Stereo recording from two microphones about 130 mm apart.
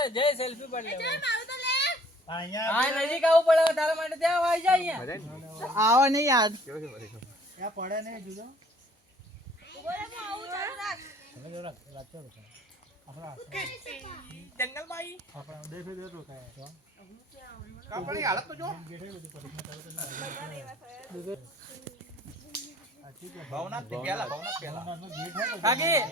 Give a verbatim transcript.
જય સેલ્ફી પડ લે મારું તો લે અહીંયા આ નજીક આવું પડે તારા માટે ત્યાં આવી જાય અહીંયા આવો નહીં યાદ કેવું છે ભાઈ ત્યાં પડે નહીં જુદો બોલે હું આવું ચાલુ રાખ તમે જો રાખ રાખજો આપણા જંગલ ભાઈ આપણા દેખે દે તો કાય કાપણી હાલત તો જો બેઠે બધું પરીક્ષા ચાલુ તો ના ભાવનાથ પેલા ભાવનાથ પેલા આગે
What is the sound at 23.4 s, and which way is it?
Speech, 5° right (ahead or behind).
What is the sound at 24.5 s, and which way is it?
Speech, 25° right (ahead or behind).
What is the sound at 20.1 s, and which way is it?
Speech, 90° right.